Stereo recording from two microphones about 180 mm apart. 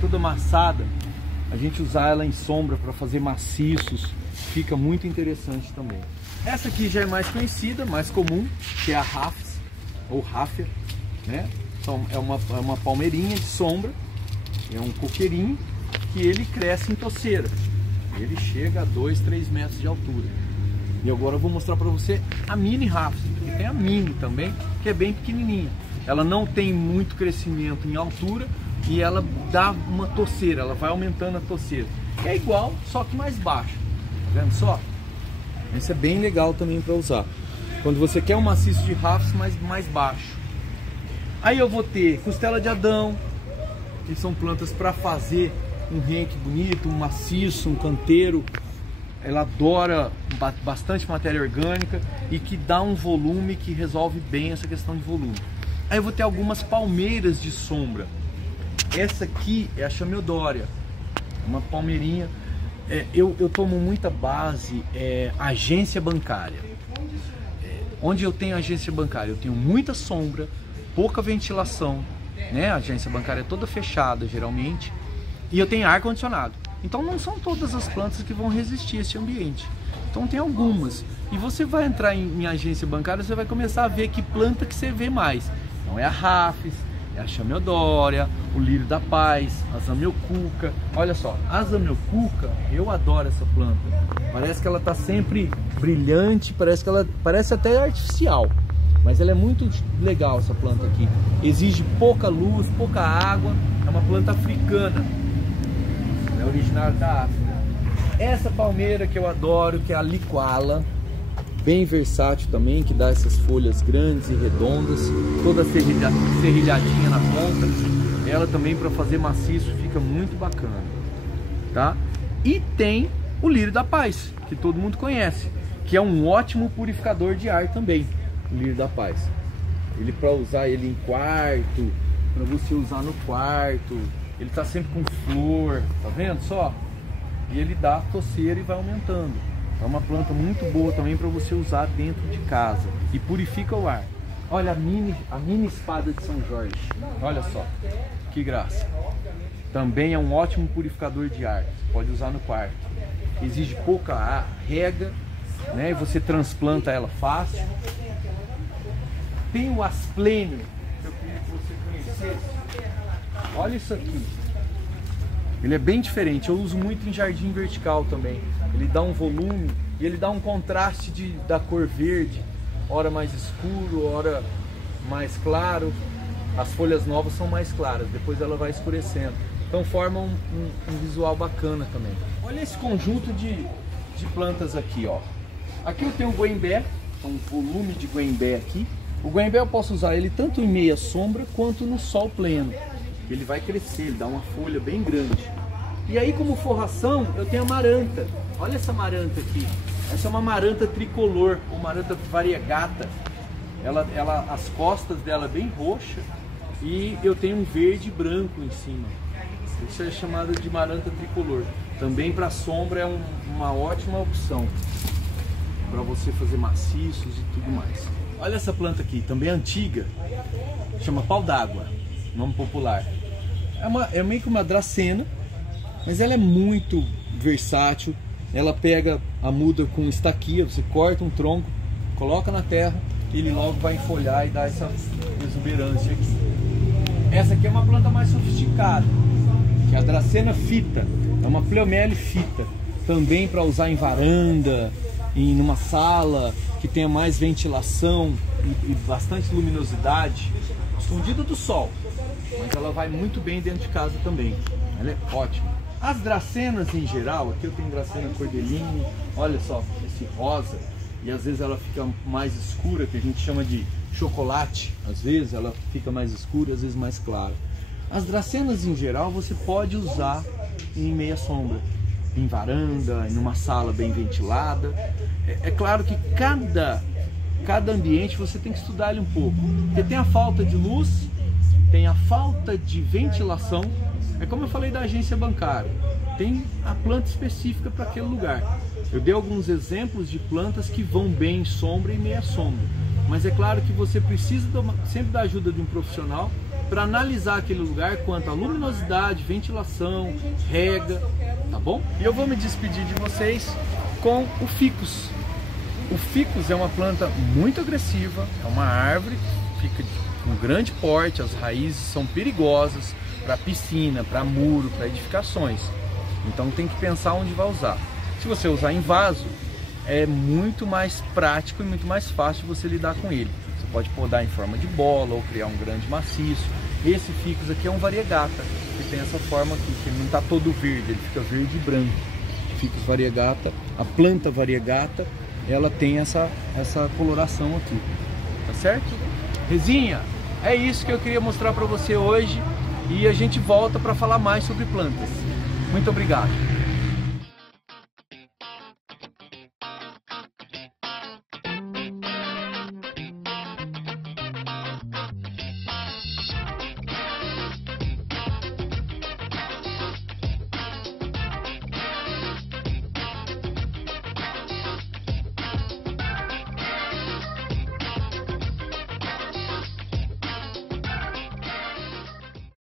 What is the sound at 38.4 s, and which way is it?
Speech, 20° left (ahead or behind).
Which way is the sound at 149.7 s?
5° right (ahead or behind).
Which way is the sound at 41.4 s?
5° right (ahead or behind).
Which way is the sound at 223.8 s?
25° right (ahead or behind).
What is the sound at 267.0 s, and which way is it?
Speech, 40° right (ahead or behind).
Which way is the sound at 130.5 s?
50° right (ahead or behind).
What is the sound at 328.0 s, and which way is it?
Speech, 10° right (ahead or behind).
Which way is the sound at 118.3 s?
5° right (ahead or behind).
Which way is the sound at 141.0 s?
10° right (ahead or behind).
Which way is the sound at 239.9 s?
35° right (ahead or behind).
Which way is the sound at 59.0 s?
Centre (ahead or behind).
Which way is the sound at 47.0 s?
30° left (ahead or behind).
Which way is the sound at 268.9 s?
20° right (ahead or behind).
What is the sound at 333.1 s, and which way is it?
Speech, 45° right (ahead or behind).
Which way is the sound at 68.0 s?
5° left (ahead or behind).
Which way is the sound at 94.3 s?
20° right (ahead or behind).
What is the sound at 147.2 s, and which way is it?
Speech, 5° right (ahead or behind).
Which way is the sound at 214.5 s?
15° left (ahead or behind).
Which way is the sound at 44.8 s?
15° left (ahead or behind).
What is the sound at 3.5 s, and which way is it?
Speech, 10° right (ahead or behind).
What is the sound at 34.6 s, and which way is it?
Speech, 10° left (ahead or behind).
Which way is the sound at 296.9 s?
5° right (ahead or behind).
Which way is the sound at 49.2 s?
15° left (ahead or behind).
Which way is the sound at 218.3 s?
10° right (ahead or behind).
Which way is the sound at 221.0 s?
10° right (ahead or behind).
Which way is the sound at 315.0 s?
10° right (ahead or behind).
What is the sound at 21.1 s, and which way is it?
Speech, 40° left (ahead or behind).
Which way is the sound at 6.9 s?
15° left (ahead or behind).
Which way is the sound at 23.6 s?
5° left (ahead or behind).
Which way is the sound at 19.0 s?
25° left (ahead or behind).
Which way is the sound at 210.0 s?
5° right (ahead or behind).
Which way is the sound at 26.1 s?
10° left (ahead or behind).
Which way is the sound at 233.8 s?
20° right (ahead or behind).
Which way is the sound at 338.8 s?
15° right (ahead or behind).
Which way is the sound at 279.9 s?
10° right (ahead or behind).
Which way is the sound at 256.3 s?
Centre (ahead or behind).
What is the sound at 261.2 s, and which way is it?
Speech, 15° right (ahead or behind).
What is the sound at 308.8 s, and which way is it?
Speech, 5° right (ahead or behind).